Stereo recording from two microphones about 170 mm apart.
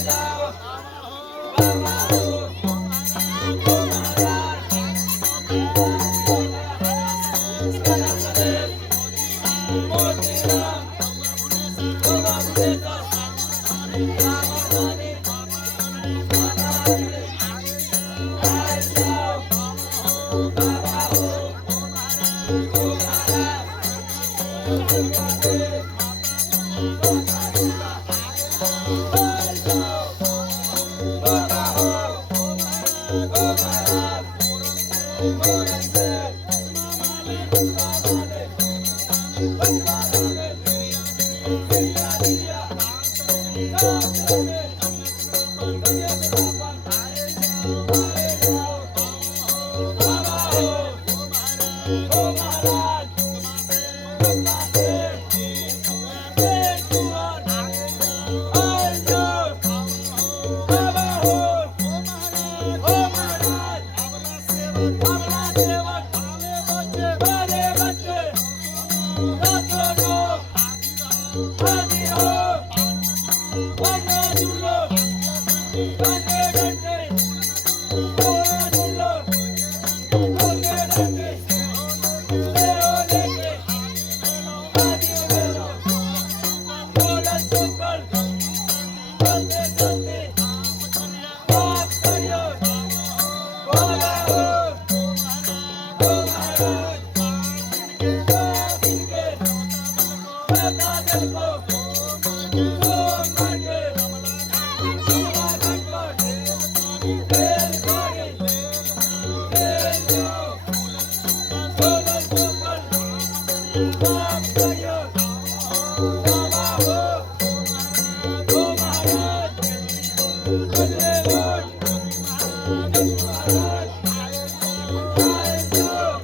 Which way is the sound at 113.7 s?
Centre (ahead or behind).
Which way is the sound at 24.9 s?
5° left (ahead or behind).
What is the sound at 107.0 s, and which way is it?
Music, 5° right (ahead or behind).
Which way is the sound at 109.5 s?
5° left (ahead or behind).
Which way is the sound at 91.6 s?
5° right (ahead or behind).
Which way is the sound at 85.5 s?
15° right (ahead or behind).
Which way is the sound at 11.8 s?
5° right (ahead or behind).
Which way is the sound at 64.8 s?
5° right (ahead or behind).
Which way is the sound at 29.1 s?
Centre (ahead or behind).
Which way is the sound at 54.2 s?
5° right (ahead or behind).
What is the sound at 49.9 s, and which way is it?
Music, centre (ahead or behind).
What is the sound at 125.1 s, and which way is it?
Music, 5° right (ahead or behind).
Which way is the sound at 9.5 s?
Centre (ahead or behind).